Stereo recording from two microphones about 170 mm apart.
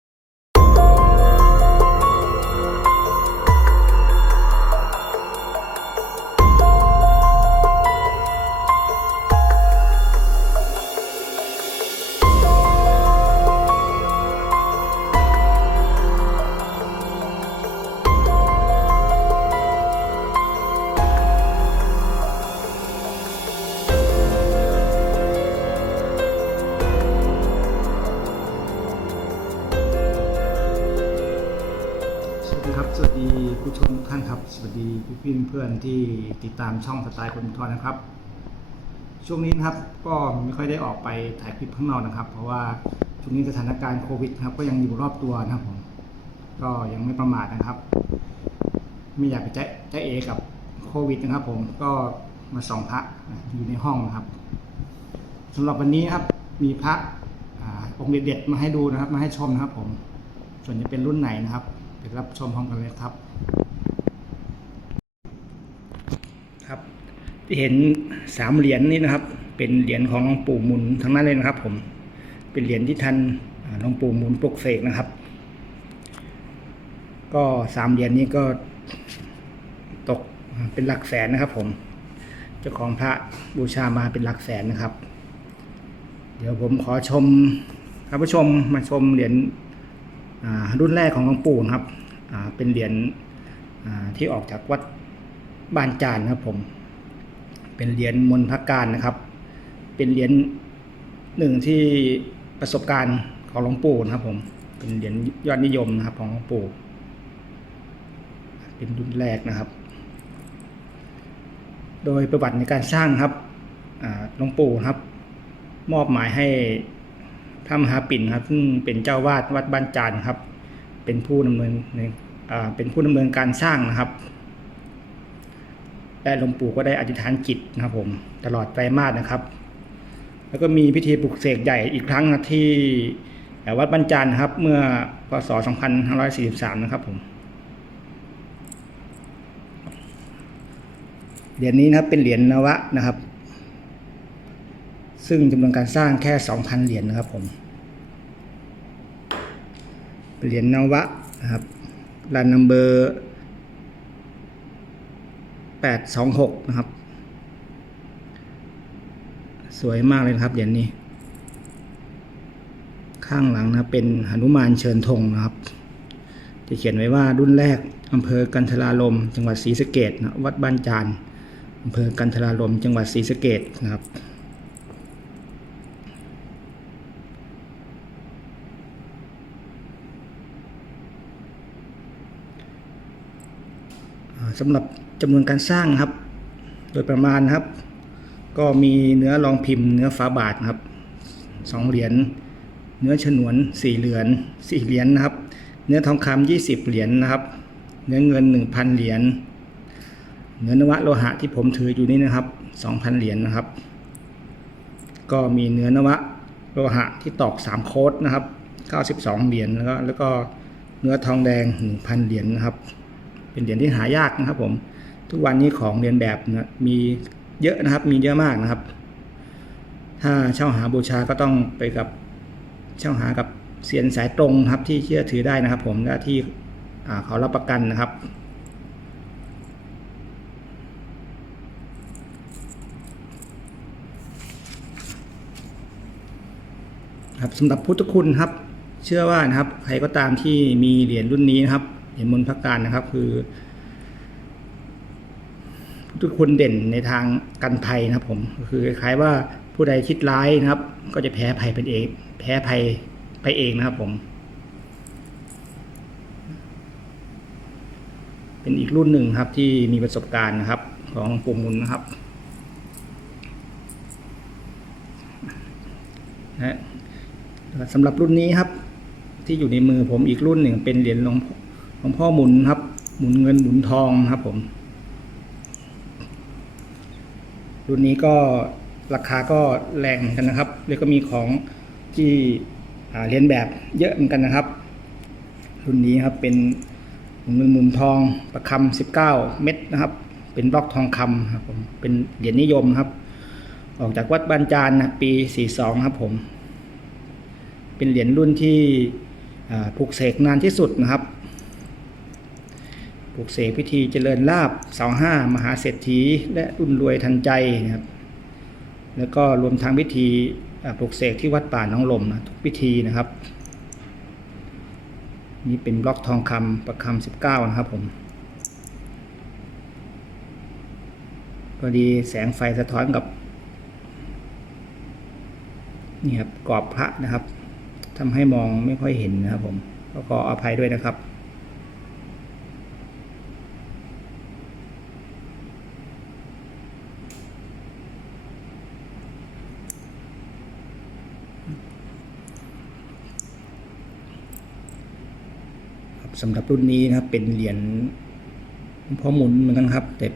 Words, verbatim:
สวัสดีผู้ชมทุกท่านครับสวัสดีพี่เพื่อนที่ติดตามช่องสไตล์คนทอนะครับช่วงนี้นะครับก็ไม่ค่อยได้ออกไปถ่ายคลิปข้างนอกนะครับเพราะว่าช่วงนี้สถานการณ์โควิดครับก็ยังอยู่รอบตัวนะครับผมก็ยังไม่ประมาทนะครับไม่อยากไปแจ้เอกับโควิดนะครับผมก็มาส่องพระอยู่ในห้องนะครับสำหรับวันนี้ครับมีพระองค์เด็ดๆมาให้ดูนะครับมาให้ชมนะครับผมส่วนจะเป็นรุ่นไหนนะครับไปรับชมพร้อมกันเลยครับครับที่เห็นสามเหรียญ น, นี่นะครับเป็นเหรียญของหลวงปู่หมุนทั้งนั้นเลยนะครับผมเป็นเหรียญที่ท่านหลวงปู่หมุนปลุกเสกนะครับก็สามเหรียญ น, นี้ก็ตกเป็นหลักแสนนะครับผมเจ้าของพระบูชามาเป็นหลักแสนนะครับเดี๋ยวผมขอชมท่านผู้ชมมาชมเหรียญรุ่นแรกของหลวงปู่ครับเป็นเหรียญที่ออกจากวัดบ้านจานครับผมเป็นเหรียญมนทการนะครับเป็นเหรียญหนึ่งที่ประสบการณ์ของหลวงปู่นะครับผมเป็นเหรียญยอดนิยมนะครับของหลวงปู่เป็นรุ่นแรกนะครับโดยประวัติในการสร้างครับหลวงปู่ครับมอบหมายให้พระมหาปิ่นครับซึ่งเป็นเจ้าวาดวัดบ้านจานครับเป็นผู้ดำเนินเป็นผู้ดำเนินการสร้างนะครับและหลวงปู่ก็ได้อธิษฐานจิตนะครับผมตลอดไตรมาสนะครับแล้วก็มีพิธีปลุกเสกใหญ่อีกครั้งนะที่วัดบ้านจานครับเมื่อพ.ศ. สองพันห้าร้อยสี่สิบสามนะครับผมเหรียญนี้นะครับเป็นเหรียญนวะนะครับซึ่งจำนวนการสร้างแค่ สองพัน เหรียญนะครับผมเหรียญนวะนะครับรันนัมเบอร์แปดสองหกนะครับสวยมากเลยครับเหรียญนี้ข้างหลังนะเป็นหนุมานเชิญธงนะครับที่เขียนไว้ว่ารุ่นแรกอำเภอกันทรารมจังหวัดศรีสะเกษนะวัดบ้านจานอำเภอกันทรารมจังหวัดศรีสะเกษนะครับ สำหรับจำนวนการสร้างครับโดยประมาณครับก็มีเนื้อรองพิมพ์เนื้อฝาบาทครับสองเหรียญเนื้อฉนวนสี่เหรียญสี่เหรียญนะครับเนื้อทองคำยี่สิบเหรียญนะครับเนื้อเงิน หนึ่งพัน เหรียญเนื้อนวะโลหะที่ผมถืออยู่นี่นะครับ สองพัน เหรียญนะครับก็มีเนื้อนวะโลหะที่ตอกสามโคตนะครับเก้าสิบสองเหรียญแล้วก็แล้วก็เนื้อทองแดง หนึ่งพัน เหรียญนะครับเป็นเหรียญที่หายากนะครับผมทุกวันนี้ของเรียนแบบนะมีเยอะนะครับมีเยอะมากนะครับถ้าเช่าหาบูชาก็ต้องไปกับเช่าหากับเซียนสายตรงครับที่เชื่อถือได้นะครับผมและที่เขารับประกันนะครับครับสำหรับพุทธคุณครับเชื่อว่านะครับใครก็ตามที่มีเหรียญรุ่นนี้นะครับเหรียญมนต์พระการนะครับคือพุทธคุณเด่นในทางกันภัยนะครับผมคือคล้ายๆว่าผู้ใดคิดร้ายนะครับก็จะแพ้ภัยเป็นเองแพ้ภัยไปเองนะครับผมเป็นอีกรุ่นหนึ่งครับที่มีประสบการณ์นะครับของปู่มุนนะครับนะสำหรับรุ่นนี้ครับที่อยู่ในมือผมอีกรุ่นหนึ่งเป็นเหรียญหลวงหลวงพ่อหมุนครับหมุนเงินหมุนทองครับผมรุ่นนี้ก็ราคาก็แรงกันนะครับแล้วก็มีของที่เรียนแบบเยอะเหมือนกันนะครับรุ่นนี้ครับเป็นหมุนเงินหมุนทองประคำสิบเก้าเม็ดนะครับเป็นบล็อกทองคำครับผมเป็นเหรียญนิยมครับออกจากวัดบ้านจานนะปีสี่สิบสองครับผมเป็นเหรียญรุ่นที่ปลูกเสกนานที่สุดนะครับปลูกเสกพิธีเจริญลาภเสาห้ามหาเศรษฐีและรุ่นรวยทันใจนะครับแล้วก็รวมทั้งพิธีปลูกเสกที่วัดป่าหนองลมนะทุกพิธีนะครับนี่เป็นบล็อกทองคำประคำสิบเก้านะครับผมพอดีแสงไฟสะท้อนกับนี่ครับกรอบพระนะครับทำให้มองไม่ค่อยเห็นนะครับผมก็ขออภัยด้วยนะครับสำหรับรุ่นนี้นะครับเป็นเหรียญพ่อหมุนเหมือนกันครับแต่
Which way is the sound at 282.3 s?
15° right (ahead or behind).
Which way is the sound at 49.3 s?
10° right (ahead or behind).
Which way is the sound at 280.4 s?
5° right (ahead or behind).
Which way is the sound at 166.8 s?
Centre (ahead or behind).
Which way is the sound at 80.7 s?
Centre (ahead or behind).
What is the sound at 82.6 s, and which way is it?
Speech, 5° right (ahead or behind).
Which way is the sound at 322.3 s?
Centre (ahead or behind).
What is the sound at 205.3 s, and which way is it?
Speech, centre (ahead or behind).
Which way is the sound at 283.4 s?
5° right (ahead or behind).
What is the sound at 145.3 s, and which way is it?
Speech, centre (ahead or behind).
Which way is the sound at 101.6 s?
5° left (ahead or behind).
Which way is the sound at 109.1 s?
5° right (ahead or behind).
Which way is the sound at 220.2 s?
Centre (ahead or behind).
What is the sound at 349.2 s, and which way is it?
A man's voice, centre (ahead or behind).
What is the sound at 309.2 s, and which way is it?
Speech, centre (ahead or behind).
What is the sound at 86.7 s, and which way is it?
Speech, centre (ahead or behind).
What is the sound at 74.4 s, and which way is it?
Speech, 5° right (ahead or behind).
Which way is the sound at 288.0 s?
5° right (ahead or behind).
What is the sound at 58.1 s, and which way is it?
A man's voice, 10° right (ahead or behind).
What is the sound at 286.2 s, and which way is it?
Speech, 5° right (ahead or behind).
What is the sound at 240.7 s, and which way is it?
A man's voice, 5° left (ahead or behind).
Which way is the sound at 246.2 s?
Centre (ahead or behind).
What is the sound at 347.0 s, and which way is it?
A man's voice, centre (ahead or behind).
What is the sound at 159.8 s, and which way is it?
Speech, centre (ahead or behind).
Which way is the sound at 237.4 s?
5° right (ahead or behind).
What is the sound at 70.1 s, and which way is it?
A man's voice, centre (ahead or behind).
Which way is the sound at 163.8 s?
Centre (ahead or behind).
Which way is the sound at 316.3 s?
5° right (ahead or behind).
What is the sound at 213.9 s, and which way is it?
Speech, 5° right (ahead or behind).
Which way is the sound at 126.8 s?
5° right (ahead or behind).